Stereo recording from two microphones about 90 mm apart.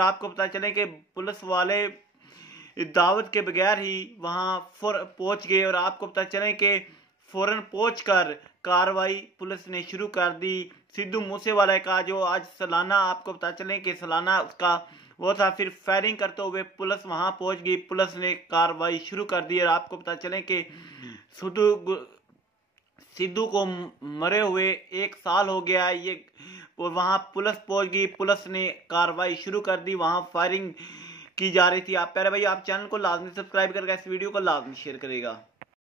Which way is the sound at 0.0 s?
45° left (ahead or behind).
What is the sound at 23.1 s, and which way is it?
Speech, 45° left (ahead or behind).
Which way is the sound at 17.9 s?
50° left (ahead or behind).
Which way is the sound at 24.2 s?
45° left (ahead or behind).